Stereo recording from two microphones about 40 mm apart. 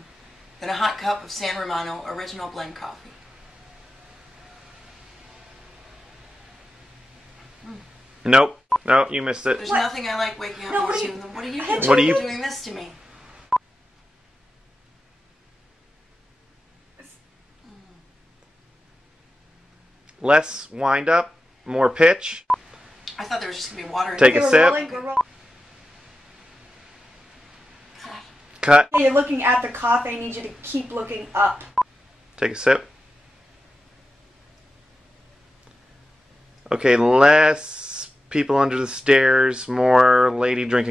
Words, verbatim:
then a hot cup of San Romano Original Blend coffee. Mm. Nope. No, you missed it. There's what? nothing I like waking up no, more soon than what are you doing? What are you doing this to me? Less wind up, more pitch. I thought there was just going to be water in Take it. Take a sip. Rolling, rolling. Cut. Hey, you're looking at the coffee. I need you to keep looking up. Take a sip. Okay, less people under the stairs, more lady drinking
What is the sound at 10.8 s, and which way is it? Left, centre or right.
Speech, centre.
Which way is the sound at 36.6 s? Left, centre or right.
Centre.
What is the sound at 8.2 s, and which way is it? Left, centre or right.
Speech, centre.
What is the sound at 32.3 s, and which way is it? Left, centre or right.
Speech, right.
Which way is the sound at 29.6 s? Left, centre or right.
Right.